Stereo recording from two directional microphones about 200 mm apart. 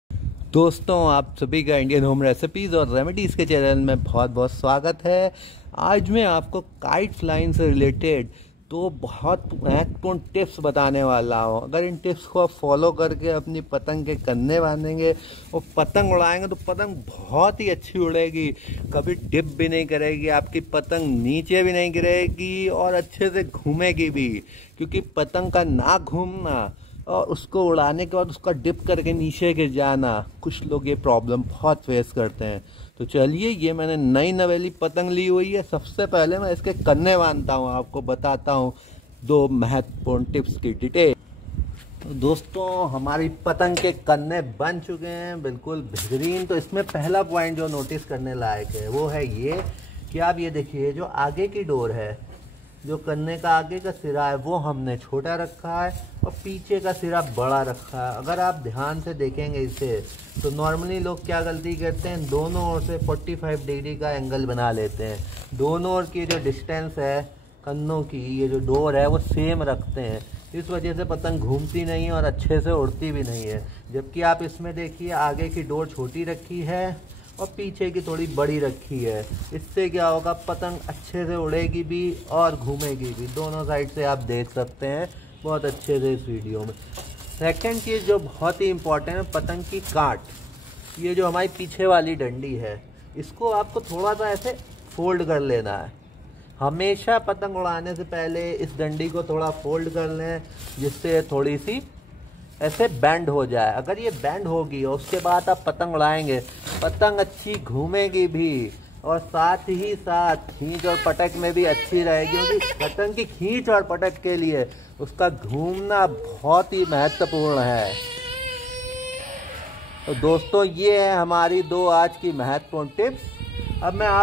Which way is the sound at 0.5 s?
30° left (ahead or behind).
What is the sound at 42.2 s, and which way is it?
Speech, 30° left (ahead or behind).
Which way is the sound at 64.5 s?
10° left (ahead or behind).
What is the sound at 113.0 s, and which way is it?
Speech, 10° left (ahead or behind).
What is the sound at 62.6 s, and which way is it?
Speech, centre (ahead or behind).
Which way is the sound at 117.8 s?
25° right (ahead or behind).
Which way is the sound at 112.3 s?
45° right (ahead or behind).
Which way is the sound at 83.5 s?
5° left (ahead or behind).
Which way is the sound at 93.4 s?
Centre (ahead or behind).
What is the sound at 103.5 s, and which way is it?
Speech, 5° left (ahead or behind).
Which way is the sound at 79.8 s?
5° left (ahead or behind).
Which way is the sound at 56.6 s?
5° right (ahead or behind).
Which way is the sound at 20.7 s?
40° left (ahead or behind).